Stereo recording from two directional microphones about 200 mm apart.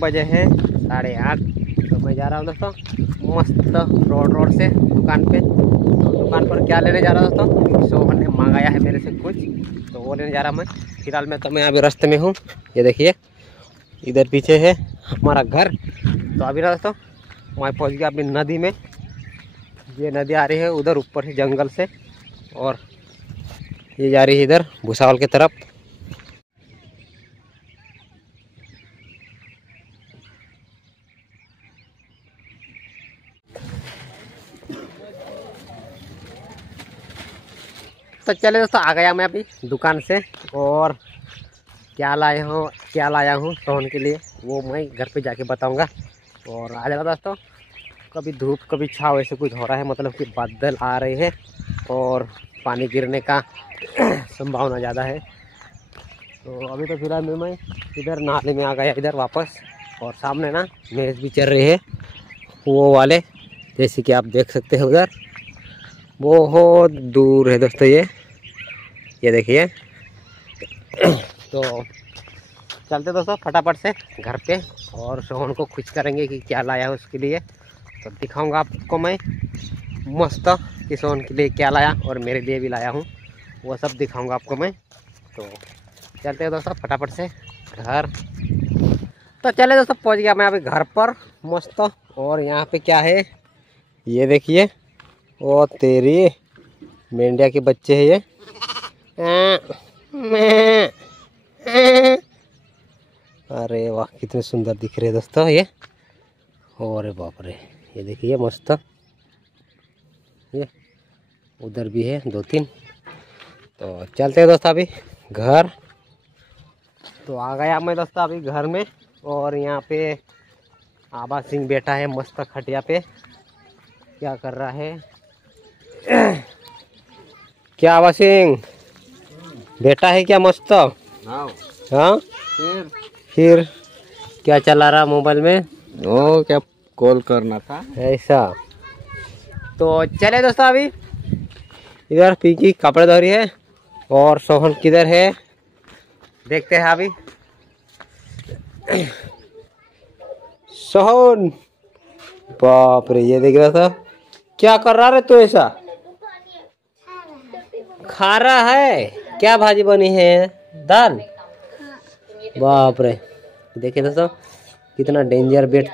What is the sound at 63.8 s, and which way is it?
Speech, 15° right (ahead or behind).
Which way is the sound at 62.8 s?
Centre (ahead or behind).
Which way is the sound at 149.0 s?
50° left (ahead or behind).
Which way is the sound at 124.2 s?
5° left (ahead or behind).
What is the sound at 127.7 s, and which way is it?
Speech, 5° right (ahead or behind).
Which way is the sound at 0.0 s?
10° left (ahead or behind).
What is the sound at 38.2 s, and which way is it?
Speech, 5° left (ahead or behind).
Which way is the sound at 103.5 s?
Centre (ahead or behind).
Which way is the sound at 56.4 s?
10° left (ahead or behind).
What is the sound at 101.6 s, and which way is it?
Bleat, centre (ahead or behind).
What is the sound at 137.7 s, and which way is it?
Speech, 5° right (ahead or behind).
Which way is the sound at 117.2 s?
5° left (ahead or behind).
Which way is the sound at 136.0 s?
10° right (ahead or behind).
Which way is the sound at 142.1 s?
5° right (ahead or behind).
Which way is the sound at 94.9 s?
5° right (ahead or behind).